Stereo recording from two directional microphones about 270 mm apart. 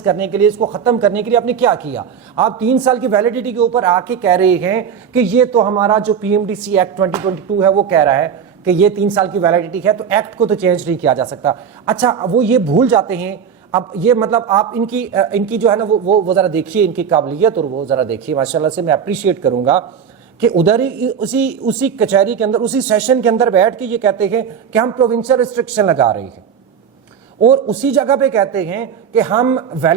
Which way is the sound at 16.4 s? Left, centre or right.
Centre.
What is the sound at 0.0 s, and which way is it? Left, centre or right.
A man's voice, centre.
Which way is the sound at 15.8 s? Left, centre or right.
Right.